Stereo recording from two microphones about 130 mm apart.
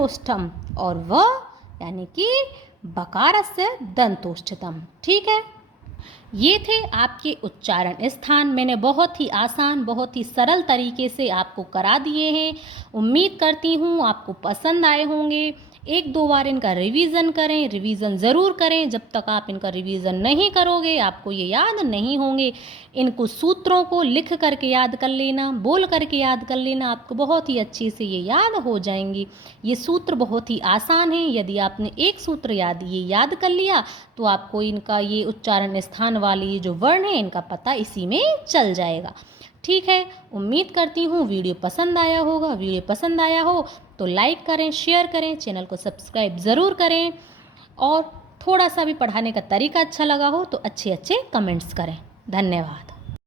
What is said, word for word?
दंतोष्ठम, और व यानी कि बकारस्य दंतोष्ठतम। ठीक है, ये थे आपके उच्चारण स्थान। मैंने बहुत ही आसान, बहुत ही सरल तरीके से आपको करा दिए हैं। उम्मीद करती हूँ आपको पसंद आए होंगे। एक दो बार इनका रिवीजन करें, रिवीजन ज़रूर करें। जब तक आप इनका रिवीजन नहीं करोगे आपको ये याद नहीं होंगे। इनको सूत्रों को लिख करके याद कर लेना, बोल करके याद कर लेना, आपको बहुत ही अच्छे से ये याद हो जाएंगी। ये सूत्र बहुत ही आसान है। यदि आपने एक सूत्र याद ये याद कर लिया तो आपको इनका ये उच्चारण स्थान वाले ये जो वर्ण है इनका पता इसी में चल जाएगा। ठीक है, उम्मीद करती हूँ वीडियो पसंद आया होगा। वीडियो पसंद आया हो तो लाइक करें, शेयर करें, चैनल को सब्सक्राइब ज़रूर करें, और थोड़ा सा भी पढ़ाने का तरीका अच्छा लगा हो तो अच्छे अच्छे कमेंट्स करें। धन्यवाद।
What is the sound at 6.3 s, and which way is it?
A woman's voice, 40° right (ahead or behind).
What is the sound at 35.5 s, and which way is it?
A woman's voice, 40° right (ahead or behind).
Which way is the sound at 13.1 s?
45° right (ahead or behind).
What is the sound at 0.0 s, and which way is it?
A woman's voice, 25° right (ahead or behind).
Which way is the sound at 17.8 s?
40° right (ahead or behind).